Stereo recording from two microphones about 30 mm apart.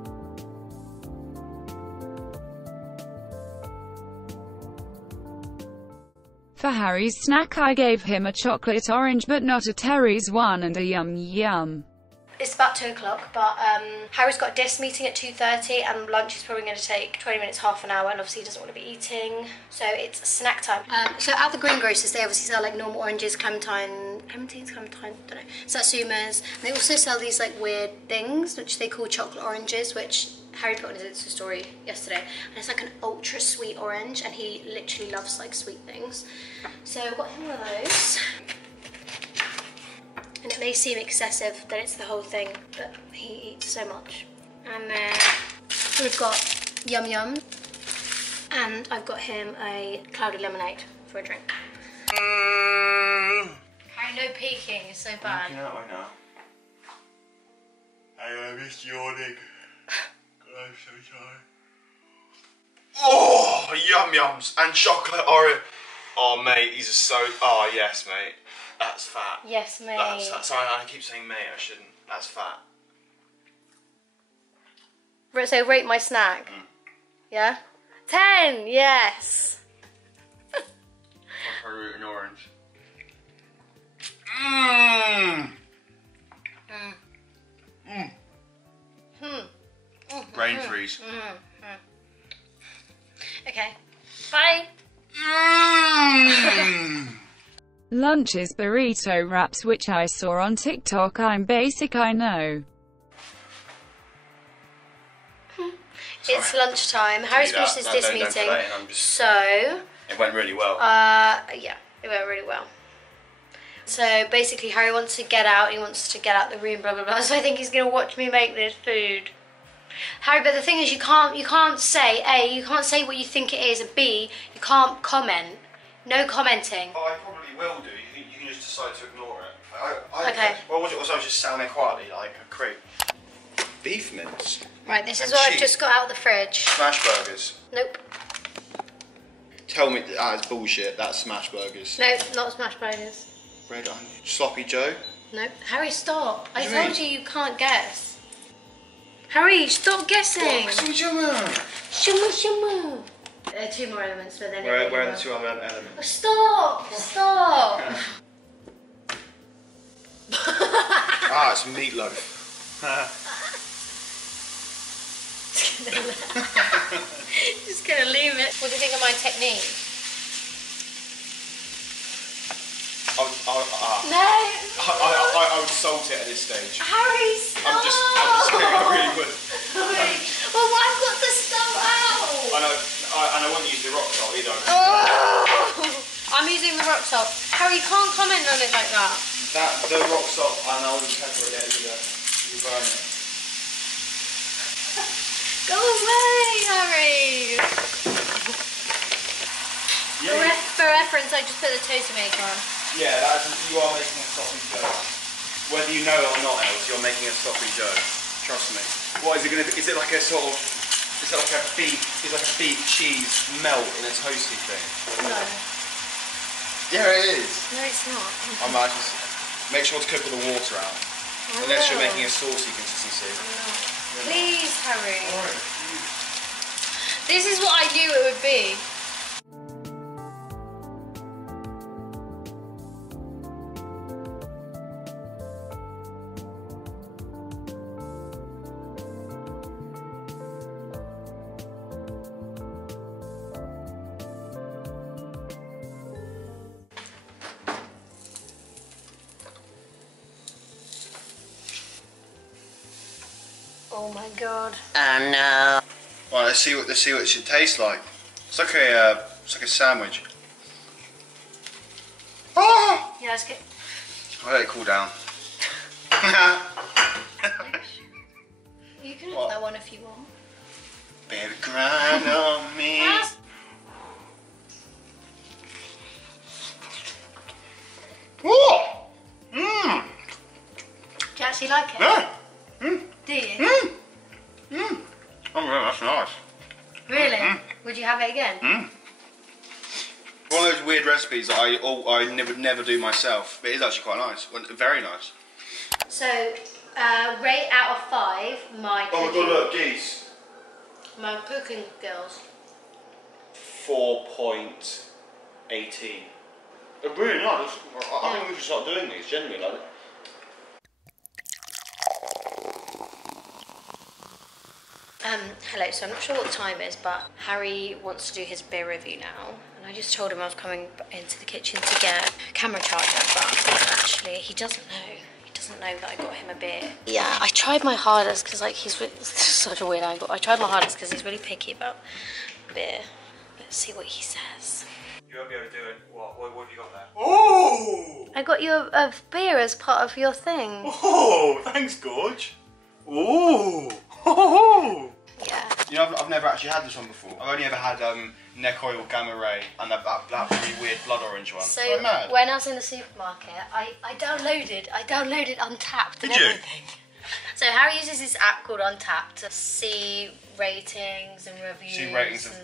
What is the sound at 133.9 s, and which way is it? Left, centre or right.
Speech, right.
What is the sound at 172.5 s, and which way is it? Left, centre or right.
Stir, centre.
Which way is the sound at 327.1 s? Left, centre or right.
Centre.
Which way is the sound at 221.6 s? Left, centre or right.
Centre.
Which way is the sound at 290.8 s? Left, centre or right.
Left.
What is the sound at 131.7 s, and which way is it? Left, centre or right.
Speech, centre.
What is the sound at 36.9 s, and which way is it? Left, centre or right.
A woman's voice, centre.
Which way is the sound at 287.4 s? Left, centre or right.
Centre.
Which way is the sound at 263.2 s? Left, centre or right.
Right.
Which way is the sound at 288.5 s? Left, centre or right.
Centre.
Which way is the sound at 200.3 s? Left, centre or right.
Centre.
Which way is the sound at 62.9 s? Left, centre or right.
Centre.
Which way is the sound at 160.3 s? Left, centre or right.
Centre.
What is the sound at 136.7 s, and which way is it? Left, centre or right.
A woman's voice, centre.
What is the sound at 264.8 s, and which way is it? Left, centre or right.
Speech, centre.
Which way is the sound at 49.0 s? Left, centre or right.
Left.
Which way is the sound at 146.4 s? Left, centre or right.
Centre.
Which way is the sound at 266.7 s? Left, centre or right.
Centre.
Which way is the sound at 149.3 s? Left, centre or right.
Centre.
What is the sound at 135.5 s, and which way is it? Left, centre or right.
A woman's voice, left.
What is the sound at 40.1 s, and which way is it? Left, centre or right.
A woman's voice, centre.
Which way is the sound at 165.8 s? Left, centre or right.
Centre.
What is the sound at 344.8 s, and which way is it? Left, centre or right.
Speech, left.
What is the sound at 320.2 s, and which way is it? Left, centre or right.
A woman's voice, centre.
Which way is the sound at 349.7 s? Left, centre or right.
Centre.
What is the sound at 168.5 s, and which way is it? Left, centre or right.
Speech, centre.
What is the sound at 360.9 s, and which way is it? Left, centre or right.
Speech, centre.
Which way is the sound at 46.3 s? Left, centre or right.
Centre.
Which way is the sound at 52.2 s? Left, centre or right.
Left.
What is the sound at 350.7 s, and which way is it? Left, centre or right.
Speech, centre.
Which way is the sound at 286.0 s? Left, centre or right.
Centre.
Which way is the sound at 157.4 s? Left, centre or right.
Right.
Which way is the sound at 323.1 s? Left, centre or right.
Left.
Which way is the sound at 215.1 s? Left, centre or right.
Centre.